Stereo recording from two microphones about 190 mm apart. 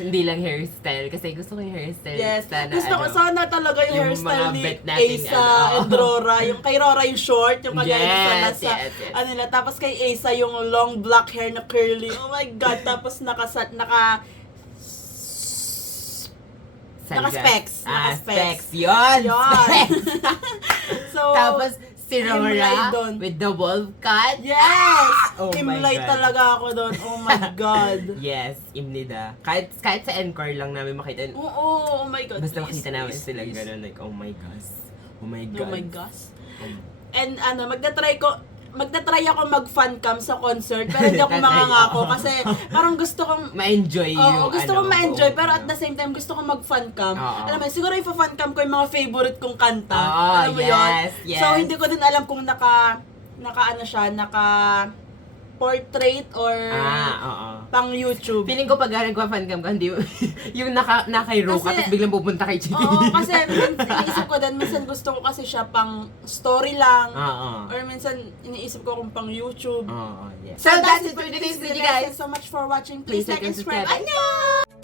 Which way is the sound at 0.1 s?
10° right (ahead or behind).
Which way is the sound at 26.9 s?
15° right (ahead or behind).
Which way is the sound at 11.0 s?
25° left (ahead or behind).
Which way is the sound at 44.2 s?
25° left (ahead or behind).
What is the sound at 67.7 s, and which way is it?
A woman's voice, 25° left (ahead or behind).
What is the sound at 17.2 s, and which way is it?
A woman's voice, 30° left (ahead or behind).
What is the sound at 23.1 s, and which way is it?
Speech, 10° right (ahead or behind).